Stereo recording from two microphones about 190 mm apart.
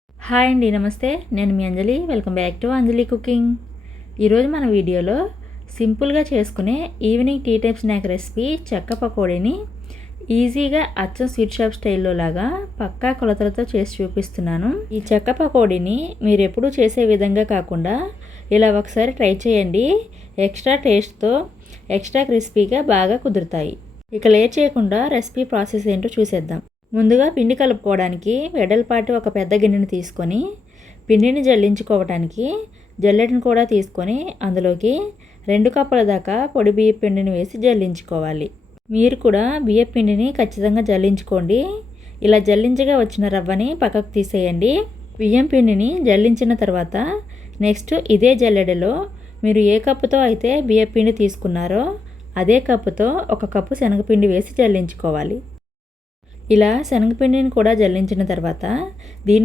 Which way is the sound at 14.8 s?
40° right (ahead or behind).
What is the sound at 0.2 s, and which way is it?
Speech, 5° left (ahead or behind).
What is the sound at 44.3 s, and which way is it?
Speech, 40° right (ahead or behind).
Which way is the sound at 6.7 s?
35° right (ahead or behind).